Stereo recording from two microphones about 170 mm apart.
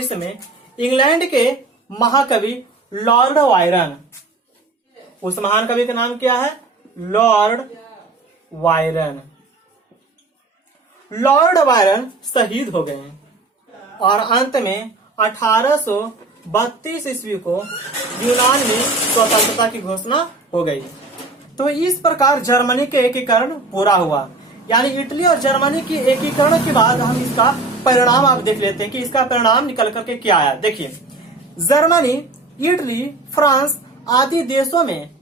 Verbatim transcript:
में इंग्लैंड के महाकवि लॉर्ड वायरन, उस महान कवि का नाम क्या है? Lord Byron. लॉर्ड वायरन शहीद हो गए और अंत में अठारह सौ बत्तीस ईस्वी को यूनान में स्वतंत्रता की घोषणा हो गई। तो इस प्रकार जर्मनी के एकीकरण पूरा हुआ। यानी इटली और जर्मनी की एकीकरण के बाद हम इसका परिणाम आप देख लेते हैं कि इसका परिणाम निकल करके क्या आया। देखिए, जर्मनी, इटली, फ्रांस आदि देशों में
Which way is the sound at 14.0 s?
30° left (ahead or behind).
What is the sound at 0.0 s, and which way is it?
Speech, 30° left (ahead or behind).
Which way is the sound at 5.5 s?
15° left (ahead or behind).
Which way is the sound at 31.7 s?
20° left (ahead or behind).